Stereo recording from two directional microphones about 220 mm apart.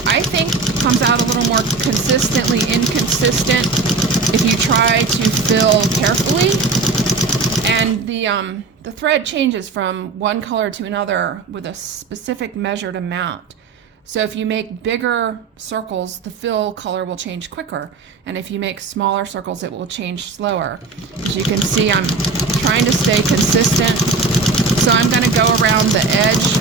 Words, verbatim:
I think comes out a little more consistently inconsistent if you try to fill carefully. And the, um, the thread changes from one color to another with a specific measured amount. So if you make bigger circles, the fill color will change quicker. And if you make smaller circles, it will change slower. As you can see, I'm trying to stay consistent. So I'm going to go around the edge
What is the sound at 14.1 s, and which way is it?
Speech, 55° right (ahead or behind).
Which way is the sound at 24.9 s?
55° right (ahead or behind).